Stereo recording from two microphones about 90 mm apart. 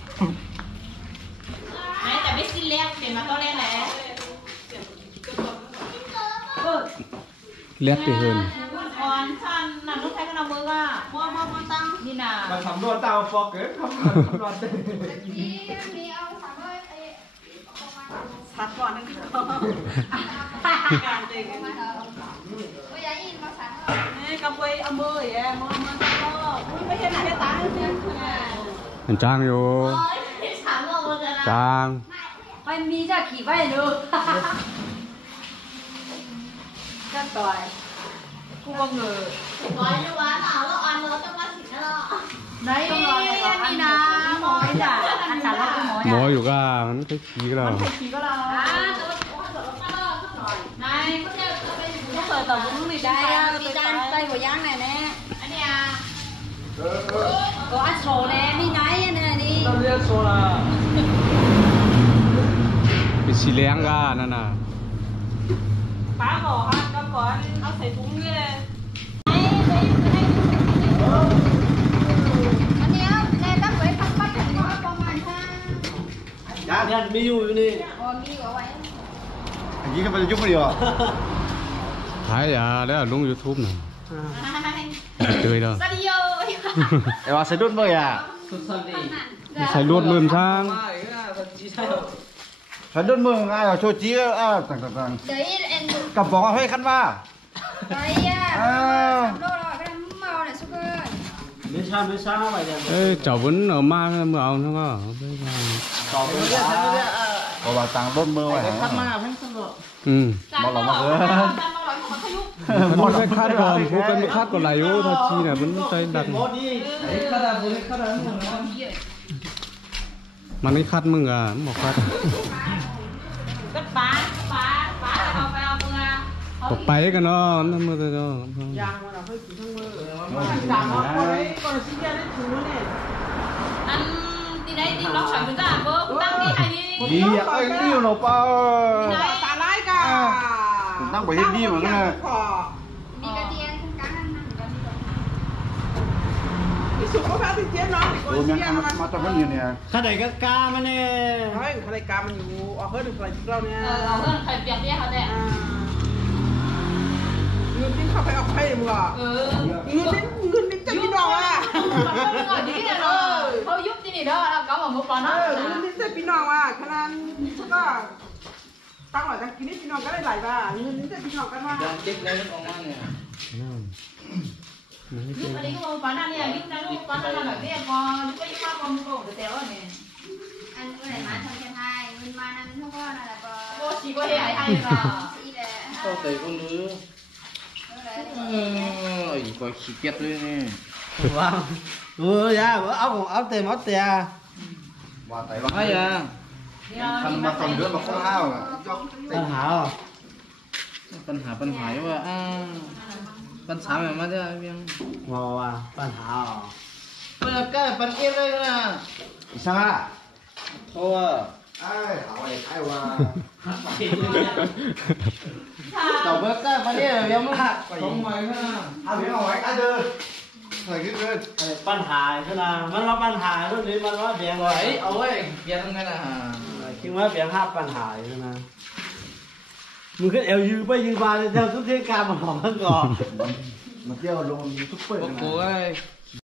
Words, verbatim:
Này tại biết xin lép để mà to lên này. Lép thì hơn. Còn san nằm lúc thấy cái nào mới à? Mua mua mua tăng đi nào. Mà thẩm đoan tao phọc cái không thẩm đoan tê. Đi ông thẩm ơi. Sát còn nó không. Càng gì cái này. Bây giờ in mà sát. Nè cà phê âm ơi em mua mua tăng. Mấy cái này cái tán thế. Trang vô. Trang. Phải mi ra khỉ vậy luôn. Chắc rồi. Cô con người. Nói như bán nào nó ăn nó trong bát thịt nó. Đấy, em đi nào. Mối chả. Ăn chả lo cái mối à. Mốiอยู่ก็มันใช้ขี้ก็เรามันใช้ขี้ก็เราอ่าnày có theo có phải tàu cũng đi đây đi đang tay của giang này nè anh à có ăn sổ nè đi nấy nè đi tao đi ăn sổ là bị xì leng ra nè nè phá vỏ ăn các con nó phải cúng như này đây đây đây anh em này các bạn bắt bắt được nó con anh ha dạ thì anh miu đi còn miu ở vậy anh chỉ có phải giúp mà điều thấy à đấy là luôn YouTube này chơi đâu em bảo sẽ đốt bơi à phải đốt mượn sang phải đốt mượn ai ở chỗ chí à tặng tặng tặng cầm bóng hay khăn va đấy à mấy sao mấy sao vậy đấy cháu vẫn ở mang màu không có cháu vẫn có bà tặng đốt mưa vậy khăn ma không sao ừ bao lòng mà một cái khát còn cô cần khát còn lại ô thật chi là vẫn tay đặt mà cái khát mừng à một khát có bay cái nó nó mưa rồi đó anh đi đây đi nó phải với cả bố cũng tăng đi hay đi đi anh yêu nó bao ta lái cả cũng tăng phải hết đi mà cái đi cái tiền không cá ăn cái sụp có phải thì chết nó thì có gì ăn mà tao vẫn nhiều nè cái này cái cá mà nè cái này cá mình nhiều ở hết được lại đâu nè ờ hơn phải việc đi hả đấy người tin không phải học hay mà người tin người tin chắc đi đâu à người đi này rồi thôi giúp đi đó là có một con đó người tin chắc đi đâu à khả năng có tăng lại tăng kín đi đâu cái này lại và người tin chắc đi đâu cái mà chết lấy nó còn ăn nè giúp ở đây có một quán ăn nè giúp ra lúc quán ăn là cái con giúp cái con con con để téo này ăn cái này bán trong trên hai mình mà ăn không có là cô chỉ có hay hay mà có thể con nữa ơi coi chi tiết đấy nè wow ôi ya áo áo tè áo tè wow tay bằng ấy à thằng mà còn đứa mà không hao à không haoปัญหาปัญหาว่าอ่าปัญหาแบบมันจะยังว้าวอ่ะปัญหาอ๋อมันก็ปัญหาเลยนะอีสังอ่ะโอ้ไอ้เอาไอ้ไอ้ว่าต่อเบิกก็ปัญหาแบบมันตรงไหนนะเอาไปเอาไว้ไอ้เดินใส่ขึ้นเลยปัญหาใช่ไหมมันว่าปัญหาเรื่องนี้มันว่าเบี่ยงไว้เอาไว้เบี่ยงไงนะคิดว่าเบี่ยงห้าปัญหาใช่ไหมมึงขึ้นเอวยืนไปยืนมาเดี๋ยวทุกเทศกาลมาหอมกันก่อนมาเที่ยวลงยูทูบเบอร์นะ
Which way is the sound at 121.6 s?
10° right (ahead or behind).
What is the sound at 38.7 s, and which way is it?
A woman's voice, 15° right (ahead or behind).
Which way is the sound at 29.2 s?
35° left (ahead or behind).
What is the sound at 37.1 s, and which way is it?
A woman's voice, 15° right (ahead or behind).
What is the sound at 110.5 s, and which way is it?
A man's voice, centre (ahead or behind).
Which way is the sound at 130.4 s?
Centre (ahead or behind).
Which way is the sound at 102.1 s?
5° right (ahead or behind).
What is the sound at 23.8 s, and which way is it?
Speech, 10° right (ahead or behind).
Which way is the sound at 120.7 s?
70° left (ahead or behind).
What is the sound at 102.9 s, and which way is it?
Speech, 65° left (ahead or behind).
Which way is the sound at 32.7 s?
15° right (ahead or behind).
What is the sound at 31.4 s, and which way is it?
Speech, 10° left (ahead or behind).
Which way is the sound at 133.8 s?
5° right (ahead or behind).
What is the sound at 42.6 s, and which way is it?
A woman's voice, 15° right (ahead or behind).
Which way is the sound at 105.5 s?
5° right (ahead or behind).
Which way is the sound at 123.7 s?
5° right (ahead or behind).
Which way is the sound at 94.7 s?
5° right (ahead or behind).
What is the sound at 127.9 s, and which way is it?
Speech, 45° left (ahead or behind).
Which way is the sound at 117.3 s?
5° right (ahead or behind).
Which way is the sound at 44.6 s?
15° right (ahead or behind).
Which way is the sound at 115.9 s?
55° left (ahead or behind).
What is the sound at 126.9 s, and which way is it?
Speech, 55° left (ahead or behind).